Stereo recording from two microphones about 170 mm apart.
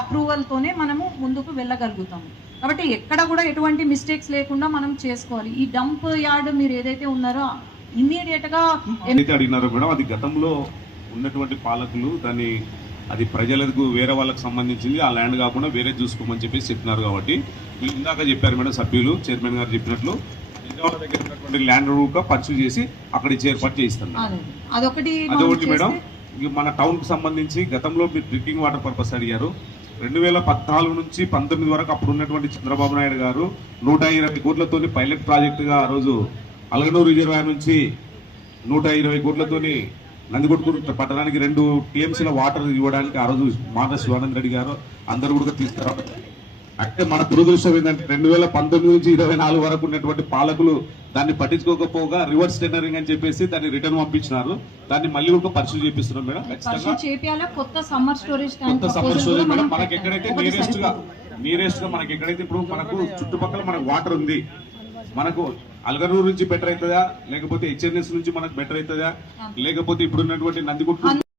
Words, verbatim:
అప్రూవల్తోనే మనము ముందుకు వెళ్ళగలుగుతాము. కాబట్టి ఎక్కడ కూడా ఎటువంటి మిస్టేక్స్ లేకుండా మనం చేసుకోవాలి. ఈ డంప్ యార్డ్ మీరు ఏదైతే ఉన్నారో ఇమ్మీడియట్ గా అడిగినారో కూడా అది గతంలో ఉన్నటువంటి పాలకులు దాన్ని అది ప్రజలకు వేరే వాళ్ళకి సంబంధించింది, ఆ ల్యాండ్ కాకుండా వేరే చూసుకోమని చెప్పేసి చెప్పినారు. కాబట్టి ఇందాక చెప్పారు మేడం సభ్యులు చైర్మన్ గారు చెప్పినట్లు నిజామాబాద్ దగ్గర ఉన్నటువంటి ల్యాండ్ రూగా పర్చూ చేసి అక్కడ చేర్పాటు చేయిస్తాను. అదొకటి అదొకటి మేడం. మన టౌన్ కు సంబంధించి గతంలో మీరు డ్రింకింగ్ వాటర్ పర్పస్ అడిగారు. రెండు వేల పద్నాలుగు నుంచి పంతొమ్మిది వరకు అప్పుడు ఉన్నటువంటి చంద్రబాబు నాయుడు గారు నూట ఇరవై కోట్లతో పైలట్ ప్రాజెక్టుగా ఆ రోజు అలగనూరు రిజర్వాయర్ నుంచి నూట ఇరవై కోట్లతోని నందికొట్కూరు పట్టణానికి రెండు టీఎంసీల వాటర్ ఇవ్వడానికి ఆ రోజు మాన శివానంద రెడ్డి గారు అందరూ కూడా తీసుకురావడం. అంటే మన దురదృష్టం ఏంటంటే రెండు వేల పంతొమ్మిది నుంచి ఇరవై నాలుగు వరకు ఉన్నటువంటి పాలకులు దాన్ని పట్టించుకోకపోగా రివర్స్ టెండరింగ్ అని చెప్పేసి దాన్ని రిటర్న్ పంపించినారు. దాన్ని మళ్ళీ ఒక పరిశీలి చేపిస్తున్నాం మేడం. కొత్త సమ్మర్ స్టోరేజ్ కొత్త సమ్మర్ స్టోరేజ్ మేడం మనకి ఎక్కడైతే నియరెస్ట్ గా నియరెస్ట్ గా మనకి ఎక్కడైతే ఇప్పుడు మనకు చుట్టుపక్కల మనకు వాటర్ ఉంది, మనకు అలగనూరు నుంచి బెటర్ అవుతుందా, లేకపోతే హెచ్ఎన్ఎస్ నుంచి మనకు బెటర్ అవుతుందా, లేకపోతే ఇప్పుడు ఉన్నటువంటి నందికొట్కూరు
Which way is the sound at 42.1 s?
25° left (ahead or behind).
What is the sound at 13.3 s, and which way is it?
A man's voice, 35° left (ahead or behind).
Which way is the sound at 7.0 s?
25° left (ahead or behind).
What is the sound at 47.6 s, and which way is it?
Speech, 30° left (ahead or behind).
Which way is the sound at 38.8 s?
45° left (ahead or behind).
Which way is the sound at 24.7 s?
45° left (ahead or behind).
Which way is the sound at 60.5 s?
55° left (ahead or behind).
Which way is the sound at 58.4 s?
45° left (ahead or behind).